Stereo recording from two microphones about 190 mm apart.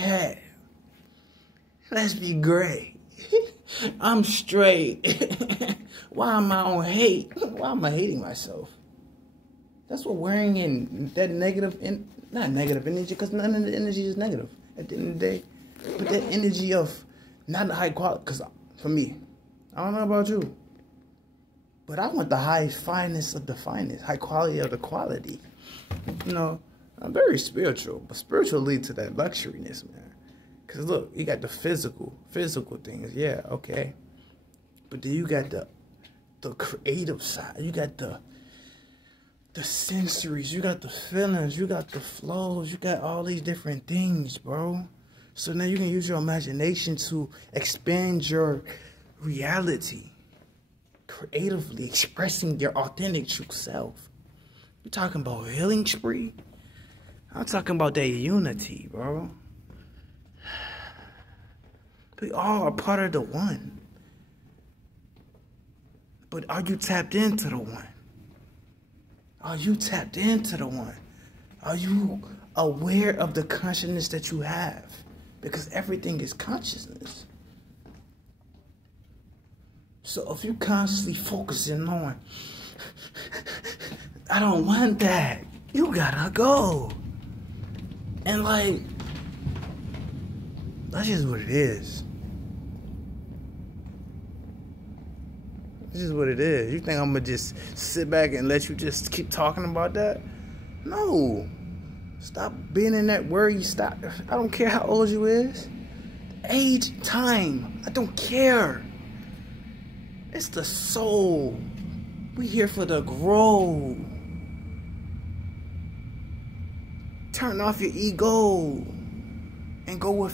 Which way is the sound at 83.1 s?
20° right (ahead or behind).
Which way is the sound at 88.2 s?
25° right (ahead or behind).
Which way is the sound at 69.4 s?
25° right (ahead or behind).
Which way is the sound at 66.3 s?
15° right (ahead or behind).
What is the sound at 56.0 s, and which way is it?
Speech, 15° right (ahead or behind).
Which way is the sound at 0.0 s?
20° right (ahead or behind).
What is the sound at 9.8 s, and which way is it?
Speech, 25° right (ahead or behind).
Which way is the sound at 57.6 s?
5° right (ahead or behind).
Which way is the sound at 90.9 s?
15° right (ahead or behind).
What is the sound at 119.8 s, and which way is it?
Speech, 15° right (ahead or behind).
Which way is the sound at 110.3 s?
20° right (ahead or behind).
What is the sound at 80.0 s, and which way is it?
Speech, 25° right (ahead or behind).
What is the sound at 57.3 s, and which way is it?
Speech, 15° right (ahead or behind).